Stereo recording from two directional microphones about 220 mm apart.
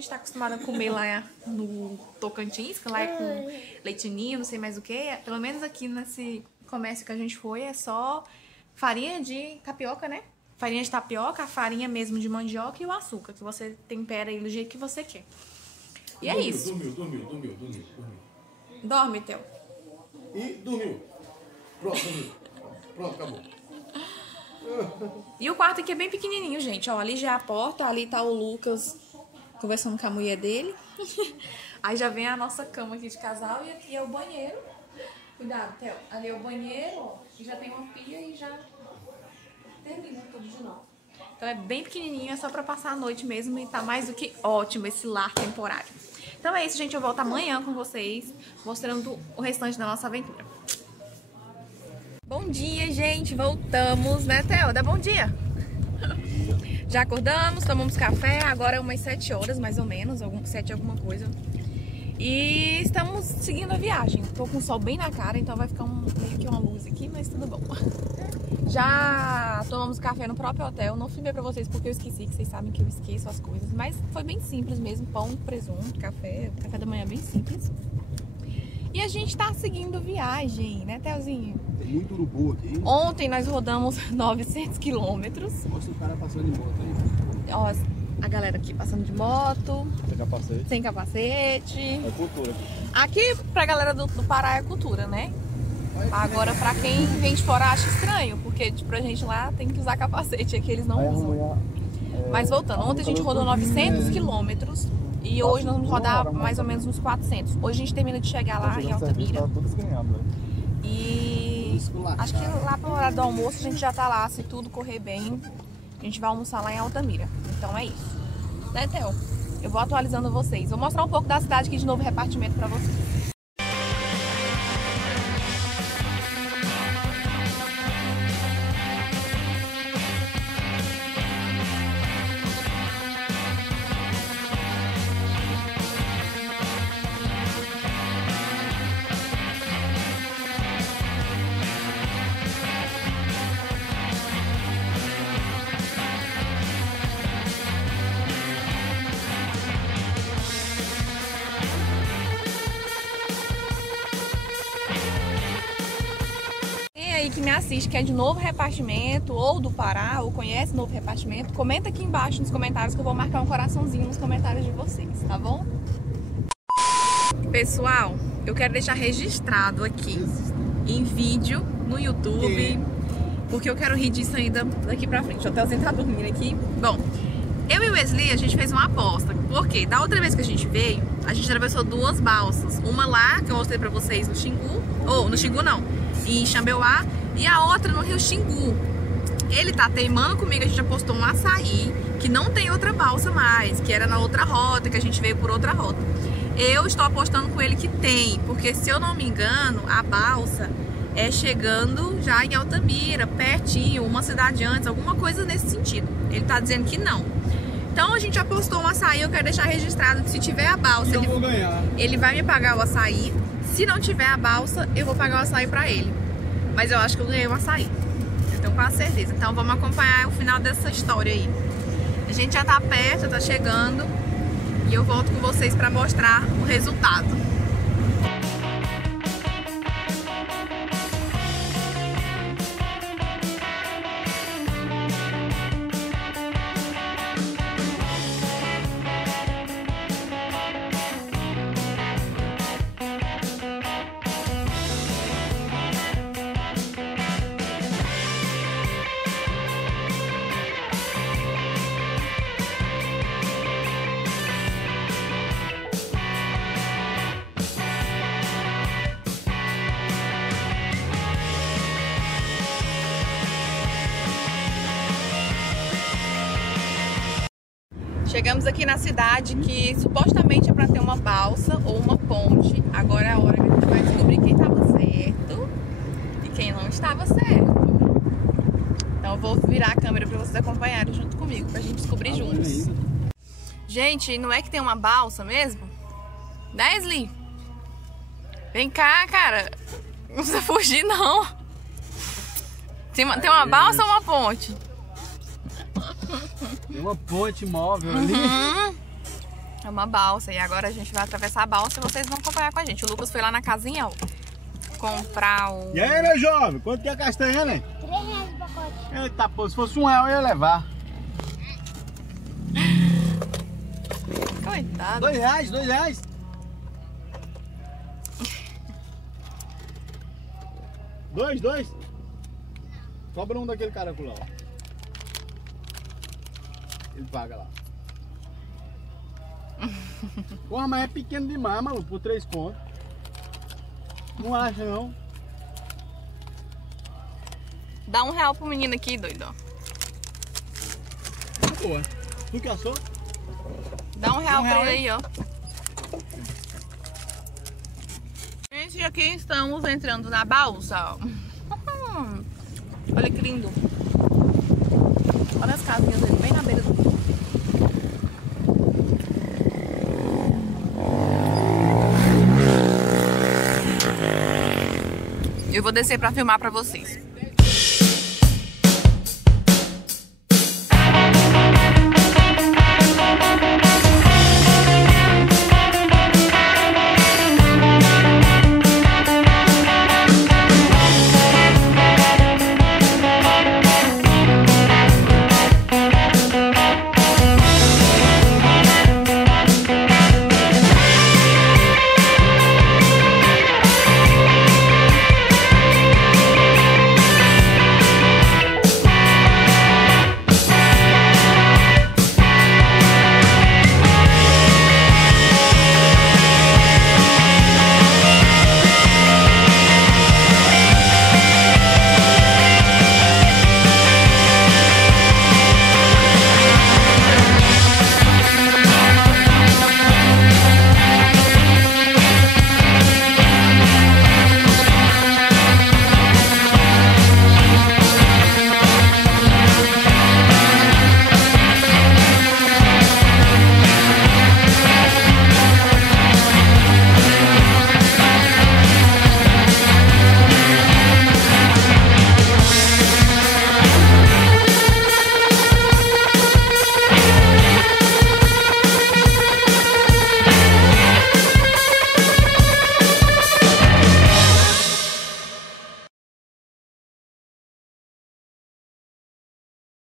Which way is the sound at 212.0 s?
Centre (ahead or behind).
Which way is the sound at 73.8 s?
5° right (ahead or behind).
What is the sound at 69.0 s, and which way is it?
Speech, centre (ahead or behind).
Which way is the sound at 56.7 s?
Centre (ahead or behind).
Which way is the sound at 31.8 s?
10° right (ahead or behind).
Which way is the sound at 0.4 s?
5° right (ahead or behind).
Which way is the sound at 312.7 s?
5° left (ahead or behind).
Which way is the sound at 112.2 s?
5° right (ahead or behind).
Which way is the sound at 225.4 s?
Centre (ahead or behind).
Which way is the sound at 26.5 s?
20° left (ahead or behind).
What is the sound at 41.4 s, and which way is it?
A woman's voice, centre (ahead or behind).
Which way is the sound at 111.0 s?
Centre (ahead or behind).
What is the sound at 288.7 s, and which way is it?
A woman's voice, 5° left (ahead or behind).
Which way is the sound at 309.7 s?
15° left (ahead or behind).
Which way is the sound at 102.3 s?
Centre (ahead or behind).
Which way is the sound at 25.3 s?
10° right (ahead or behind).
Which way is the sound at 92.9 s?
15° right (ahead or behind).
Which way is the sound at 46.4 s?
Centre (ahead or behind).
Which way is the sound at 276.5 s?
5° right (ahead or behind).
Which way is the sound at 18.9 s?
25° right (ahead or behind).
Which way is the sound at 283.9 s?
5° right (ahead or behind).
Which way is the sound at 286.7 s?
5° left (ahead or behind).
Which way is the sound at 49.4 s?
Centre (ahead or behind).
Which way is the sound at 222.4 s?
10° left (ahead or behind).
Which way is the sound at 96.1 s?
Centre (ahead or behind).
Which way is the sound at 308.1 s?
20° left (ahead or behind).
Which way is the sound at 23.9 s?
30° right (ahead or behind).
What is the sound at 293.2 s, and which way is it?
Speech, 5° left (ahead or behind).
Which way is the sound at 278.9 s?
5° right (ahead or behind).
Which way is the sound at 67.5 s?
Centre (ahead or behind).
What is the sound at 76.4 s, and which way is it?
Speech, 5° right (ahead or behind).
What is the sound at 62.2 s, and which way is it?
Speech, 5° right (ahead or behind).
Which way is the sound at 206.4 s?
5° left (ahead or behind).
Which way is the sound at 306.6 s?
30° left (ahead or behind).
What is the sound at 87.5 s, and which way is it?
Speech, 15° right (ahead or behind).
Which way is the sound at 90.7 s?
25° right (ahead or behind).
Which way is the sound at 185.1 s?
5° left (ahead or behind).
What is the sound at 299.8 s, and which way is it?
Speech, 10° right (ahead or behind).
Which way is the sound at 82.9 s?
Centre (ahead or behind).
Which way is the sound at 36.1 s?
40° right (ahead or behind).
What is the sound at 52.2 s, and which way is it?
Speech, centre (ahead or behind).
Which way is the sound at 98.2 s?
Centre (ahead or behind).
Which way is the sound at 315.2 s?
45° left (ahead or behind).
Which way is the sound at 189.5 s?
5° left (ahead or behind).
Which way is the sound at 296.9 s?
10° left (ahead or behind).